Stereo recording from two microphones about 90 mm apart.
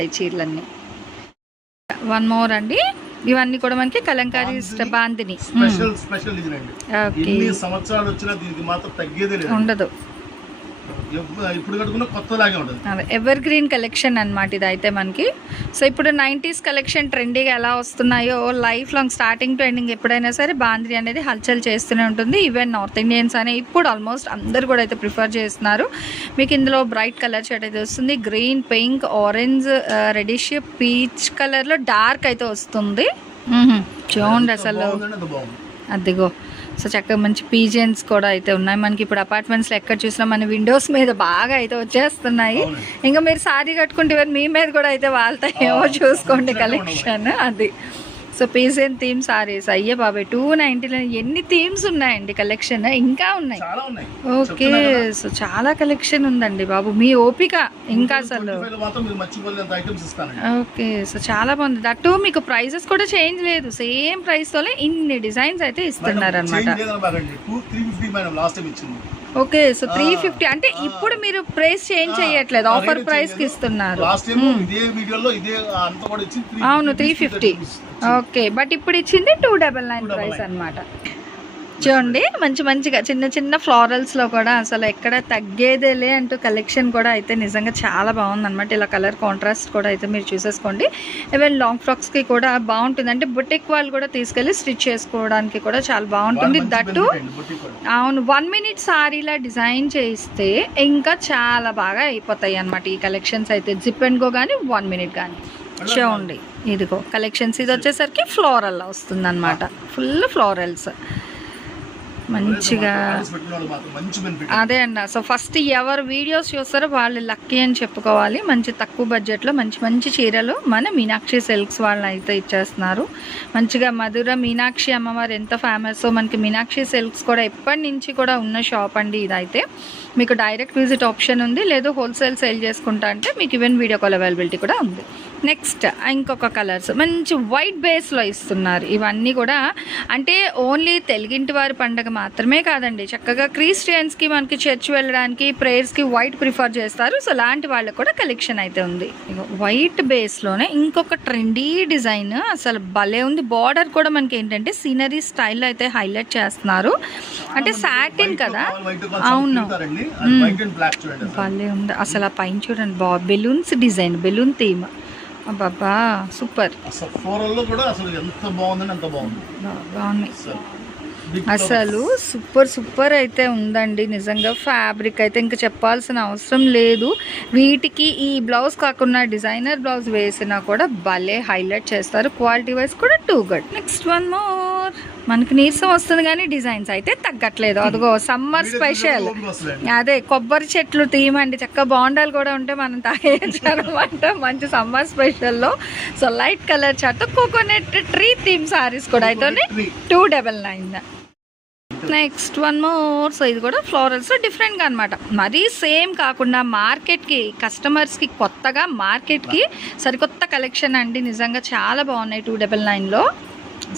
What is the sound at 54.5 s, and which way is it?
Speech, 5° left (ahead or behind).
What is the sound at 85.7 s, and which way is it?
A woman's voice, 30° left (ahead or behind).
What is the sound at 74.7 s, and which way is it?
A man's voice, 30° left (ahead or behind).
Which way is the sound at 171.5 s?
5° left (ahead or behind).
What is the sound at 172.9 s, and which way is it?
Speech, 15° left (ahead or behind).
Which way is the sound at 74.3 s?
10° left (ahead or behind).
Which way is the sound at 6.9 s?
Centre (ahead or behind).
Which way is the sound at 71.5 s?
5° left (ahead or behind).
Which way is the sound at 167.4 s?
25° left (ahead or behind).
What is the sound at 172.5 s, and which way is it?
Speech, 40° left (ahead or behind).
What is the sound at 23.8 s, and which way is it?
Speech, 5° left (ahead or behind).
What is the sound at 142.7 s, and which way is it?
A woman's voice, centre (ahead or behind).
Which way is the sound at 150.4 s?
5° left (ahead or behind).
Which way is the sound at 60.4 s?
5° left (ahead or behind).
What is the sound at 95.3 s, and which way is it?
A woman's voice, centre (ahead or behind).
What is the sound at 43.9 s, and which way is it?
A woman's voice, 10° left (ahead or behind).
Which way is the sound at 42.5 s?
35° left (ahead or behind).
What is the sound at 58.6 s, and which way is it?
Speech, 25° left (ahead or behind).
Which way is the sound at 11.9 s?
30° left (ahead or behind).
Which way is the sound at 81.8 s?
5° right (ahead or behind).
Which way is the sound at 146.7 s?
5° left (ahead or behind).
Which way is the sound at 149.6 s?
10° left (ahead or behind).